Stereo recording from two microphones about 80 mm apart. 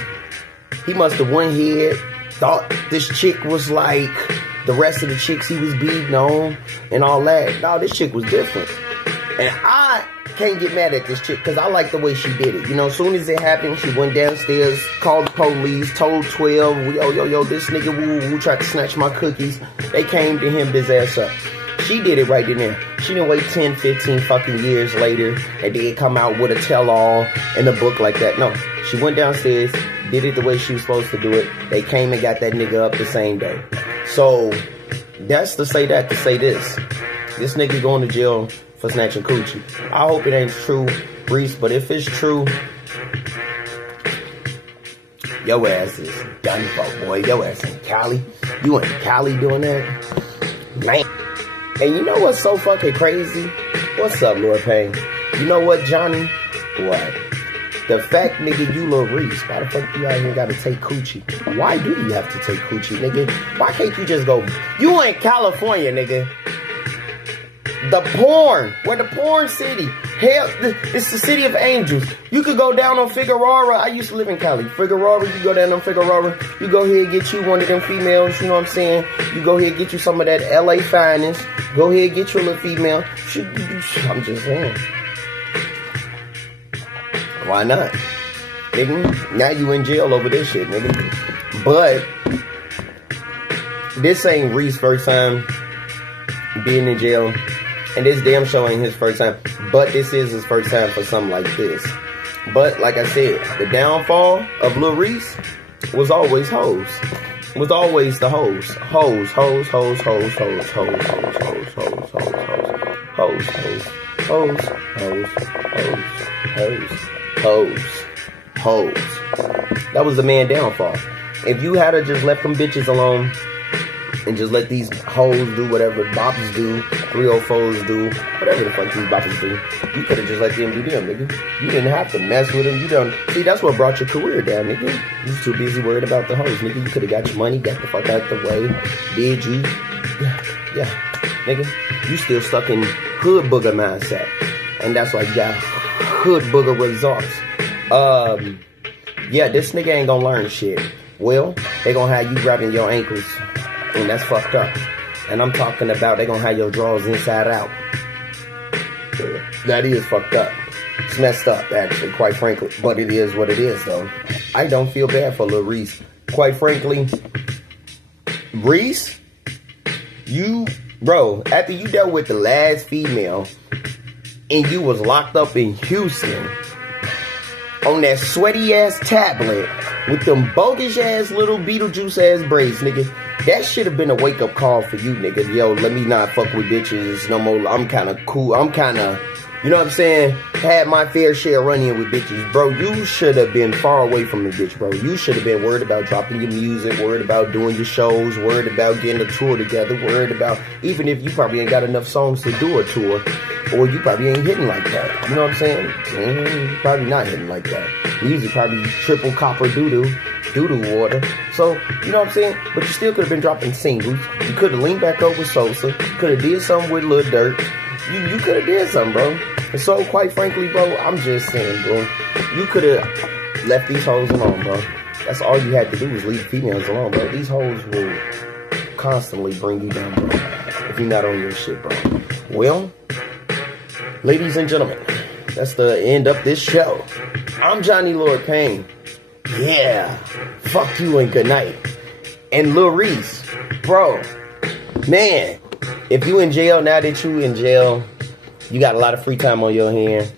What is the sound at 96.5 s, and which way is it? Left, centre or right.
Speech, right.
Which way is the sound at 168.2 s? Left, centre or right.
Right.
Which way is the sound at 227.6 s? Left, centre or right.
Right.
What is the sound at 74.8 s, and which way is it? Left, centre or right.
Music, right.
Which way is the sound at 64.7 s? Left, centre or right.
Right.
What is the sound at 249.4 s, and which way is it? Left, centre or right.
Speech, right.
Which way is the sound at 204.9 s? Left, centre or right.
Right.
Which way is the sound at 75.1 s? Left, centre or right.
Right.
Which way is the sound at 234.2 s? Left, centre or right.
Right.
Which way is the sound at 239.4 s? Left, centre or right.
Right.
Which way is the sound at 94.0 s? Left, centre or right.
Right.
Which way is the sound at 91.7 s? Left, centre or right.
Right.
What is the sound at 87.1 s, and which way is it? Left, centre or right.
Music, right.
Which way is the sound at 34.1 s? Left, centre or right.
Right.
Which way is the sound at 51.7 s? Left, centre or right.
Right.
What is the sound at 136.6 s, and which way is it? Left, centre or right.
Speech, right.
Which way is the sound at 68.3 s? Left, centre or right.
Right.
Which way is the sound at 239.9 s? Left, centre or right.
Right.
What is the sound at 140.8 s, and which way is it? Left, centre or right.
Speech, right.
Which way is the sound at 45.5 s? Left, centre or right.
Right.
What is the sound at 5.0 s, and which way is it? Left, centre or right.
Speech, right.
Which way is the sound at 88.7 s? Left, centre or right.
Right.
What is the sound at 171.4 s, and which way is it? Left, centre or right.
Speech, right.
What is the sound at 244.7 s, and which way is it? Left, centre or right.
Speech, right.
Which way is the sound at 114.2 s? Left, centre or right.
Right.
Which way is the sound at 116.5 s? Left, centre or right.
Right.